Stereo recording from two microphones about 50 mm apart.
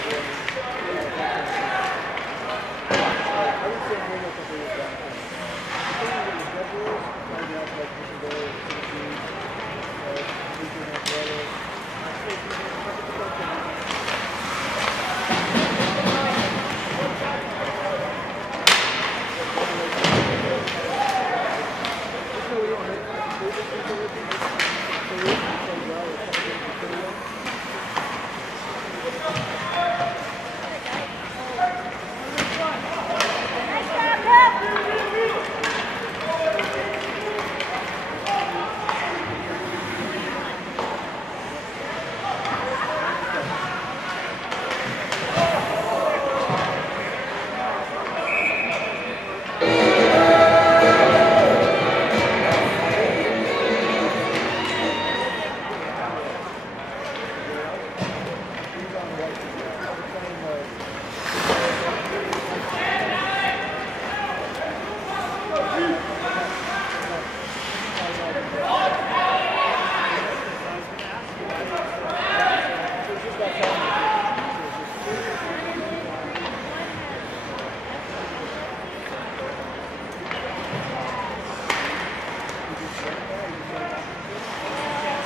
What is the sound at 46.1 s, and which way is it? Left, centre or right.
Basketball bounce, centre.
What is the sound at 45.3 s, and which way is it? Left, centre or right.
Slam, centre.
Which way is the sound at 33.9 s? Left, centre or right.
Right.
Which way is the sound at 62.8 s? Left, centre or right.
Centre.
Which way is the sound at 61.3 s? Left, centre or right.
Centre.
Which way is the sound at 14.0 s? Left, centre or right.
Centre.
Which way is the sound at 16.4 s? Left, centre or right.
Centre.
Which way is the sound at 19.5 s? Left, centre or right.
Centre.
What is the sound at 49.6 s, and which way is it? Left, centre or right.
Music, centre.